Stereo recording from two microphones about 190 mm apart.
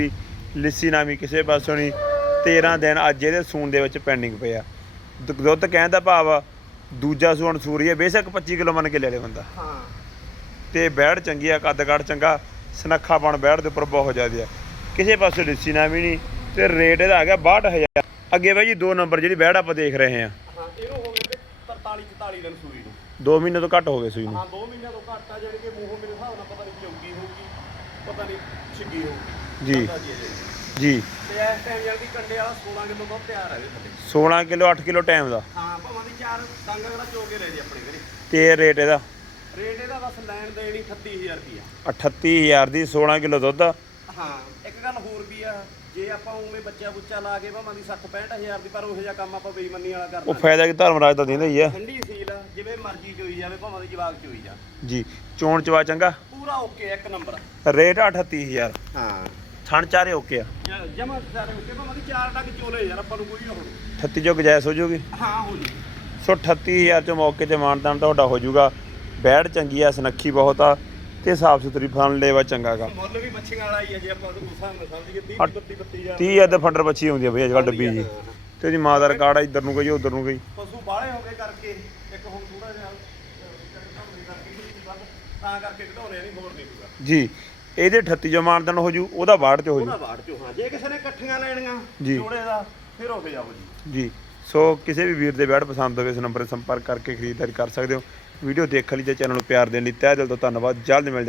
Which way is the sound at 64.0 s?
20° right (ahead or behind).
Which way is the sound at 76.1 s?
10° right (ahead or behind).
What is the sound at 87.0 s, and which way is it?
Speech, 10° right (ahead or behind).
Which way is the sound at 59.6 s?
5° left (ahead or behind).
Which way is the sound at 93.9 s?
10° right (ahead or behind).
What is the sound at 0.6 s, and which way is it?
Speech, 10° right (ahead or behind).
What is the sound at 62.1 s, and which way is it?
A man's voice, 20° right (ahead or behind).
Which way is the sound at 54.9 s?
5° right (ahead or behind).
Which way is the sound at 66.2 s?
20° right (ahead or behind).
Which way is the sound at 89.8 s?
20° left (ahead or behind).